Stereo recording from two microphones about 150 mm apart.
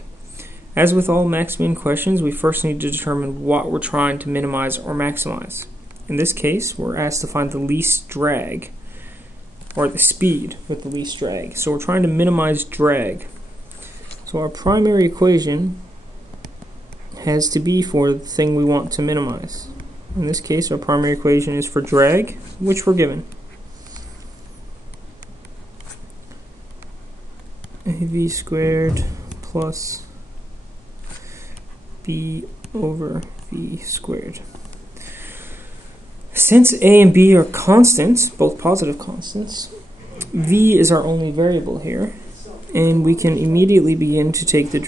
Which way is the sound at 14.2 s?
25° right (ahead or behind).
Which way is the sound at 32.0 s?
20° right (ahead or behind).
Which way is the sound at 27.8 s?
20° right (ahead or behind).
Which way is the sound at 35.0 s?
15° right (ahead or behind).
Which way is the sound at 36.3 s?
15° right (ahead or behind).